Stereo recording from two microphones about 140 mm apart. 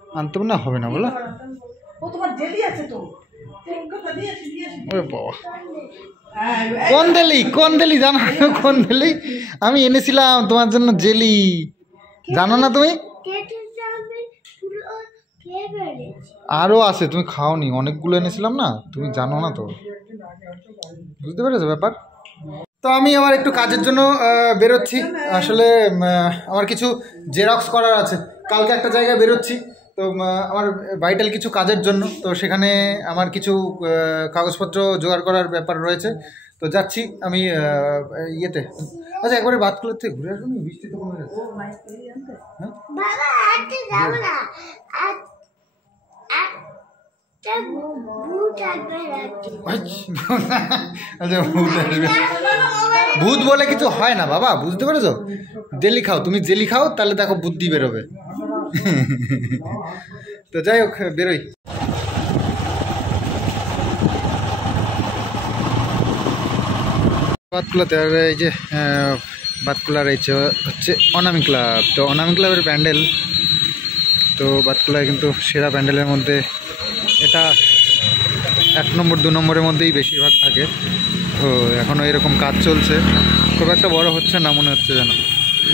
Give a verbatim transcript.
আনতে না হবে না বলো ও তোমার জেলি আছে তো কথা দিয়ে আসি দিয়ে আসি ওরে বাবা কোন দিলি কোন দিলি জানো কোন দিলি আমি এনেছিলাম তোমার জন্য জেলি জানো না তুমি আরো আছে তুমি খাওনি অনেকগুলো এনেছিলাম না তুমি জানো না তো বুঝতে পেরেছো ব্যাপার তো আমি আমার একটু কাজের জন্য বেরোচ্ছি আসলে আমার কিছু জেরক্স করার আছে কালকে একটা জায়গায় বেরোচ্ছি তো আমার ভাইটাল কিছু কাজের জন্য তো সেখানে আমার কিছু কাগজপত্র জোগাড় করার ব্যাপার রয়েছে তো যাচ্ছি আমি ইয়েতে আচ্ছা একবারে বাদ করলে থেকে ঘুরে আসুন বৃষ্টি তো কমে যাচ্ছে আচ্ছা ভূত আসবে ভূত বলে কিছু হয় না বাবা বুঝতে পেরেছো জেলি খাও তুমি জেলি খাও তাহলে দেখো বুদ্ধি বেরোবে তো যাই হোক বেরোই বাতকুলাতে আর এই যে বাতকুলার এই হচ্ছে অনামি ক্লাব তো অনামি ক্লাবের প্যান্ডেল তো বাতকুলায় কিন্তু সেরা প্যান্ডেলের মধ্যে এটা এক নম্বর দু নম্বরের মধ্যেই বেশিরভাগ থাকে তো এখনও এরকম কাজ চলছে খুব একটা বড় হচ্ছে না মনে হচ্ছে যেন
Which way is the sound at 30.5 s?
5° right (ahead or behind).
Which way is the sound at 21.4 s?
40° right (ahead or behind).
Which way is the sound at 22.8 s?
Centre (ahead or behind).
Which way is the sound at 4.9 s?
15° right (ahead or behind).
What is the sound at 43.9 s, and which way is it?
A child's voice, 25° left (ahead or behind).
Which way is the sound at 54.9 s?
55° right (ahead or behind).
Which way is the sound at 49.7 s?
10° right (ahead or behind).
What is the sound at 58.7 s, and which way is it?
Speech, 35° right (ahead or behind).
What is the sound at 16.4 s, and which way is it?
Speech, 20° right (ahead or behind).